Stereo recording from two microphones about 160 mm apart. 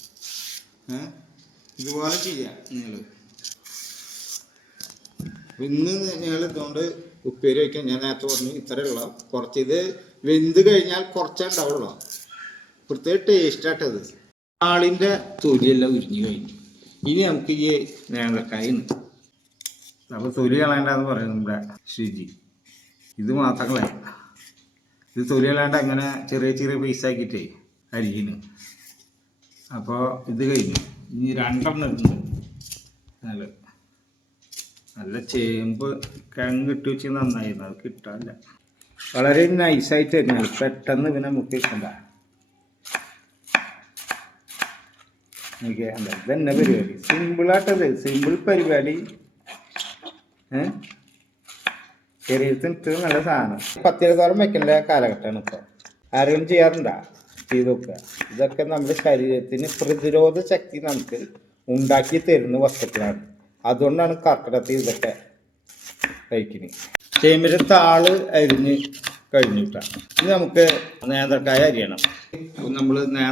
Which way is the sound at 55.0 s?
10° left (ahead or behind).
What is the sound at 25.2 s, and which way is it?
A man's voice, 20° left (ahead or behind).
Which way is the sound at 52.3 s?
10° left (ahead or behind).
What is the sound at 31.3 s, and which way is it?
Speech, 40° left (ahead or behind).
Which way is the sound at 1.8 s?
15° left (ahead or behind).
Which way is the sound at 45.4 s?
10° left (ahead or behind).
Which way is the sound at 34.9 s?
15° left (ahead or behind).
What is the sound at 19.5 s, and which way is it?
Speech, 20° left (ahead or behind).